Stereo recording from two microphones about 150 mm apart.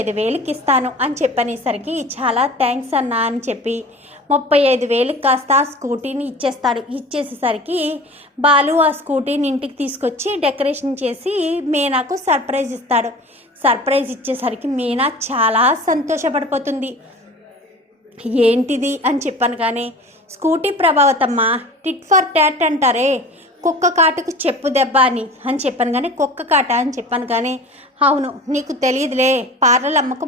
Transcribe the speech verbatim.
ఐదు వేలకి ఇస్తాను అని చెప్పనేసరికి చాలా థ్యాంక్స్ అన్నా అని చెప్పి ముప్పై ఐదు వేలకు కాస్త ఆ స్కూటీని ఇచ్చేస్తాడు. ఇచ్చేసేసరికి బాలు ఆ స్కూటీని ఇంటికి తీసుకొచ్చి డెకరేషన్ చేసి మీనాకు సర్ప్రైజ్ ఇస్తాడు. సర్ప్రైజ్ ఇచ్చేసరికి మీనా చాలా సంతోషపడిపోతుంది. ఏంటిది అని చెప్పాను కానీ స్కూటీ ప్రభావతమ్మ టిట్ ఫర్ టాట్ అంటారే, కుక్క కాటుకు చెప్పు దెబ్బ అని అని చెప్పాను కానీ కుక్క కాట అని చెప్పాను కానీ అవును నీకు తెలియదులే పార్లర్ అమ్మకు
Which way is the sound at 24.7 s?
45° right (ahead or behind).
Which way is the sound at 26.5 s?
45° right (ahead or behind).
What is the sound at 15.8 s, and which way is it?
A woman's voice, 60° right (ahead or behind).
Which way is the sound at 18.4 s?
45° right (ahead or behind).